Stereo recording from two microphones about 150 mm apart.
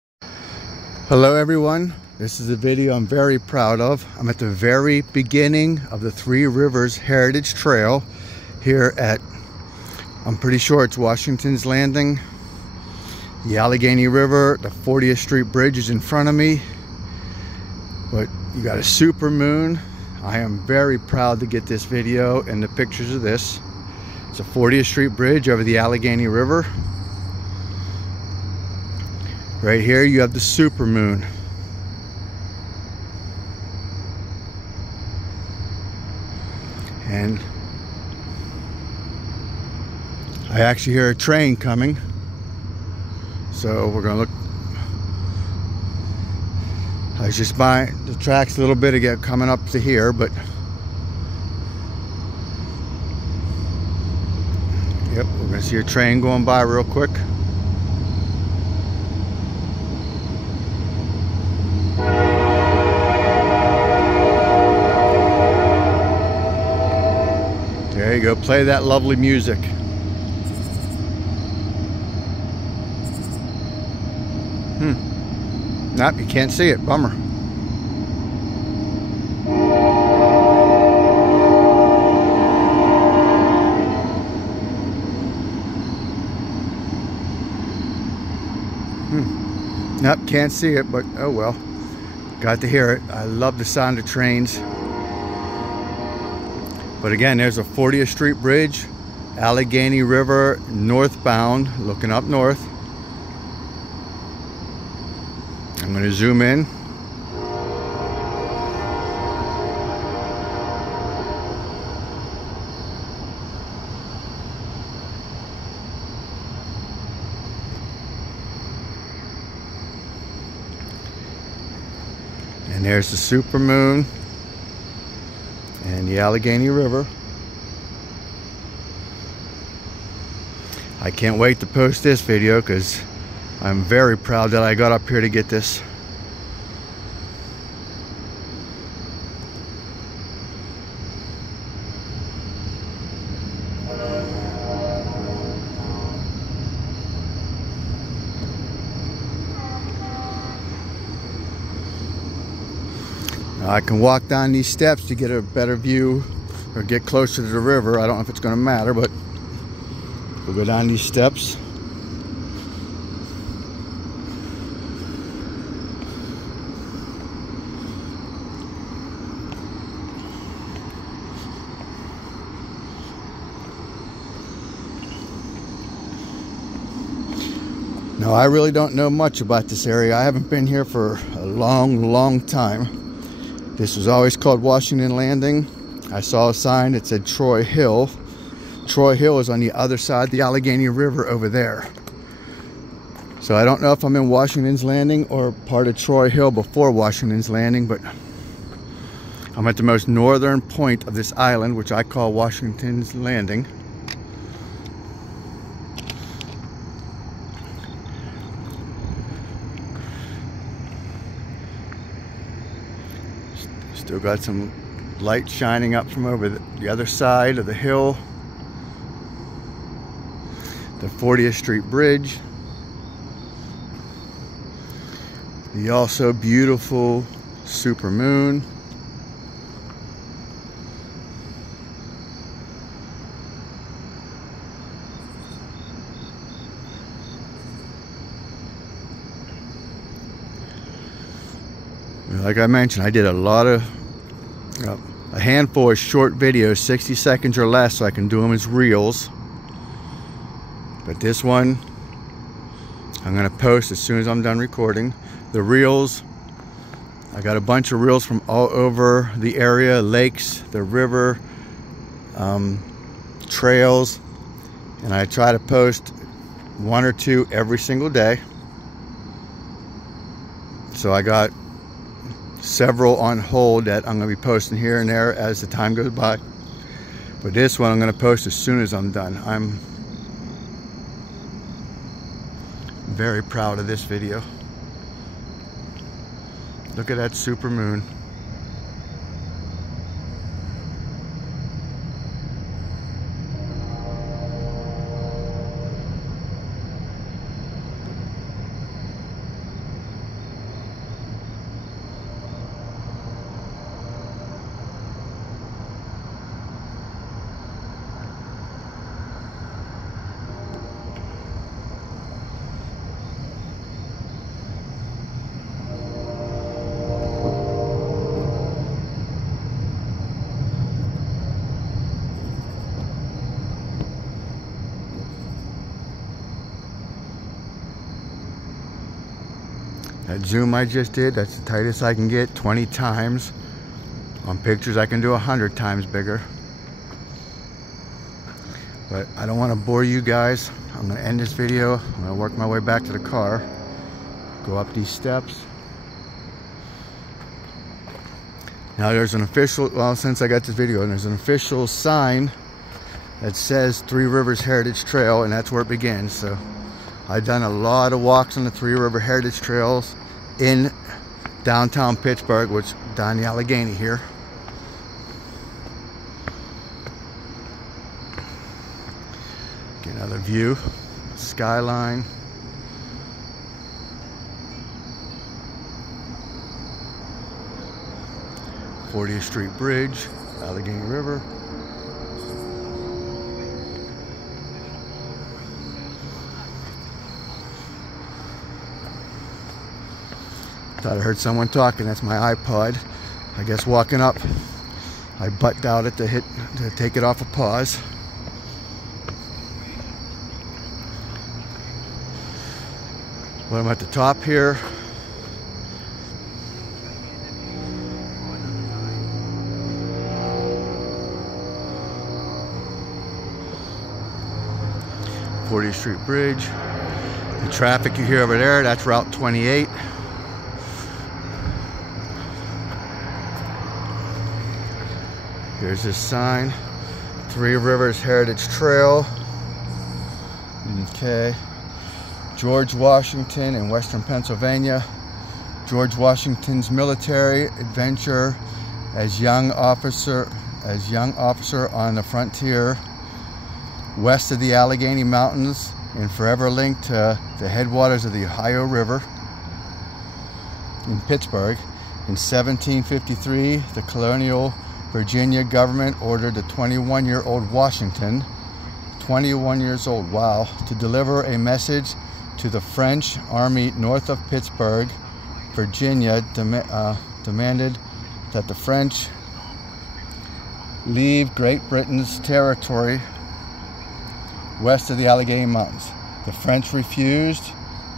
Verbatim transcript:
Hello everyone, this is a video I'm very proud of. I'm at the very beginning of the Three Rivers Heritage Trail here at, I'm pretty sure it's Washington's Landing. The Allegheny River, the fortieth Street Bridge is in front of me. But you got a super moon. I am very proud to get this video and the pictures of this. It's a fortieth Street Bridge over the Allegheny River. Right here you have the super moon. And I actually hear a train coming. So we're gonna look. I was just by the tracks a little bit again coming up to here, but yep, we're gonna see a train going by real quick. There you go, play that lovely music. Hmm. Nope, you can't see it, bummer. Hmm. Nope, can't see it, but oh well. Got to hear it. I love the sound of trains. But again, there's a fortieth Street Bridge, Allegheny River, northbound, looking up north. I'm going to zoom in. And there's the super moon and the Allegheny River. I can't wait to post this video because I'm very proud that I got up here to get this. I can walk down these steps to get a better view or get closer to the river. I don't know if it's going to matter, but we'll go down these steps. Now, I really don't know much about this area. I haven't been here for a long, long time. This was always called Washington Landing. I saw a sign that said Troy Hill. Troy Hill is on the other side of the Allegheny River over there. So I don't know if I'm in Washington's Landing or part of Troy Hill before Washington's Landing, but I'm at the most northern point of this island, which I call Washington's Landing. Still got some light shining up from over the, the other side of the hill. The fortieth Street Bridge. The also beautiful super moon. Like I mentioned, I did a lot of Uh, a handful of short videos, sixty seconds or less, so I can do them as reels. But this one I'm going to post as soon as I'm done recording. The reels I got a bunch of reels from all over the area, lakes, the river, um, trails, and I try to post one or two every single day. So I got several on hold that I'm going to be posting here and there as the time goes by. But this one I'm going to post as soon as I'm done. I'm very proud of this video. Look at that super moon. That zoom I just did, that's the tightest I can get, twenty times. On pictures I can do one hundred times bigger. But I don't want to bore you guys. I'm going to end this video. I'm going to work my way back to the car. Go up these steps. Now there's an official, well, since I got this video, there's an official sign that says Three Rivers Heritage Trail, and that's where it begins. So I've done a lot of walks on the Three River Heritage Trails in downtown Pittsburgh, which down the Allegheny here. Get another view, skyline. fortieth Street Bridge, Allegheny River. Thought I heard someone talking. That's my iPod. I guess walking up, I butt out it to hit to take it off a pause. Well, I'm at the top here. fortieth Street Bridge. The traffic you hear over there, that's Route twenty-eight. Here's this sign, Three Rivers Heritage Trail. Okay, George Washington in Western Pennsylvania. George Washington's military adventure as young officer, as young officer on the frontier west of the Allegheny Mountains, and forever linked to the headwaters of the Ohio River in Pittsburgh. In seventeen fifty-three, the colonial Virginia government ordered the twenty-one-year-old Washington, twenty-one years old, wow, to deliver a message to the French army north of Pittsburgh. Virginia dem uh, demanded that the French leave Great Britain's territory west of the Allegheny Mountains. The French refused,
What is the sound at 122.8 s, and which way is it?
Speech, 15° left (ahead or behind).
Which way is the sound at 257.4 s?
10° left (ahead or behind).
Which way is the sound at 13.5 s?
25° left (ahead or behind).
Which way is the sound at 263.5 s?
25° left (ahead or behind).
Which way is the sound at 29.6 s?
15° left (ahead or behind).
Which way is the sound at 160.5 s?
45° left (ahead or behind).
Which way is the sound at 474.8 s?
40° left (ahead or behind).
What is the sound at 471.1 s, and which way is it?
Speech, 50° left (ahead or behind).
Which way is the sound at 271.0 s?
20° left (ahead or behind).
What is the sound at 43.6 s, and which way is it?
Speech, 20° left (ahead or behind).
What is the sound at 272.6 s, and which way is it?
Speech, 20° left (ahead or behind).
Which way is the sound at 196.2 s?
35° left (ahead or behind).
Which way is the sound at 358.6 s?
30° left (ahead or behind).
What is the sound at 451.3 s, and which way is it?
Speech, 40° left (ahead or behind).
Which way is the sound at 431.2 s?
30° left (ahead or behind).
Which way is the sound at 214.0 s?
Centre (ahead or behind).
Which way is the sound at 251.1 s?
10° left (ahead or behind).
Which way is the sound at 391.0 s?
30° left (ahead or behind).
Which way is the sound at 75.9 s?
5° right (ahead or behind).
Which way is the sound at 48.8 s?
15° left (ahead or behind).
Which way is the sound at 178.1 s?
30° left (ahead or behind).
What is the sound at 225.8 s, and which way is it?
Speech, 20° left (ahead or behind).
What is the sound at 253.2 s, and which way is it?
Speech, 10° left (ahead or behind).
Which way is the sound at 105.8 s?
5° left (ahead or behind).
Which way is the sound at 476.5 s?
60° left (ahead or behind).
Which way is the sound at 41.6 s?
10° right (ahead or behind).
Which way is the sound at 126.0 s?
15° left (ahead or behind).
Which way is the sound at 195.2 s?
55° left (ahead or behind).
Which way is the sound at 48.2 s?
5° right (ahead or behind).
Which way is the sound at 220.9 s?
20° left (ahead or behind).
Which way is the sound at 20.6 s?
30° left (ahead or behind).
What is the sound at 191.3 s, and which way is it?
Speech, 25° left (ahead or behind).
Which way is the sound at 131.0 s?
10° left (ahead or behind).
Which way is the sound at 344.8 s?
35° left (ahead or behind).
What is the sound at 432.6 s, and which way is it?
Speech, 40° left (ahead or behind).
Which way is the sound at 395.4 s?
25° left (ahead or behind).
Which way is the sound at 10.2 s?
15° left (ahead or behind).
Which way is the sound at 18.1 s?
20° left (ahead or behind).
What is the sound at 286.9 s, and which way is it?
Speech, 15° left (ahead or behind).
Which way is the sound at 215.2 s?
5° left (ahead or behind).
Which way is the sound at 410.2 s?
55° right (ahead or behind).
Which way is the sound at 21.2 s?
15° left (ahead or behind).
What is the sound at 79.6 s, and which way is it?
Train, 60° left (ahead or behind).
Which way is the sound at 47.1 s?
20° left (ahead or behind).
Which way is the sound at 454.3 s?
35° left (ahead or behind).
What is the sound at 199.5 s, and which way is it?
Speech, 5° left (ahead or behind).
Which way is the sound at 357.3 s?
25° left (ahead or behind).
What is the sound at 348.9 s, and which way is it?
Speech, 15° left (ahead or behind).